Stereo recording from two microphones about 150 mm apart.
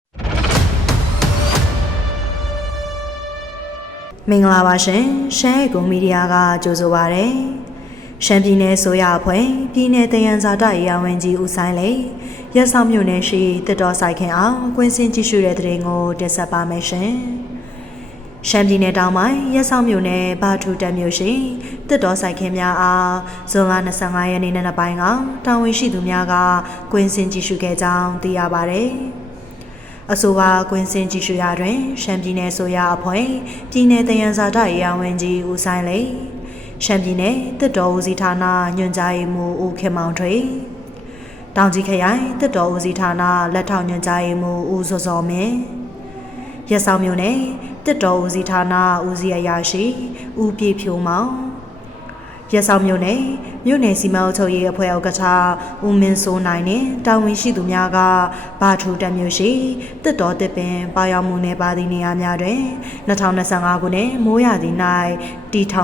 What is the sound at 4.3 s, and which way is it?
A woman's voice, 20° left (ahead or behind).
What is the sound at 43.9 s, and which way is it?
A woman's voice, 5° left (ahead or behind).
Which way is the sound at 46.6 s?
10° left (ahead or behind).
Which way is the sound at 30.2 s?
10° left (ahead or behind).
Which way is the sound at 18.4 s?
5° left (ahead or behind).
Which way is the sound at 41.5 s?
10° left (ahead or behind).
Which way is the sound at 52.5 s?
10° left (ahead or behind).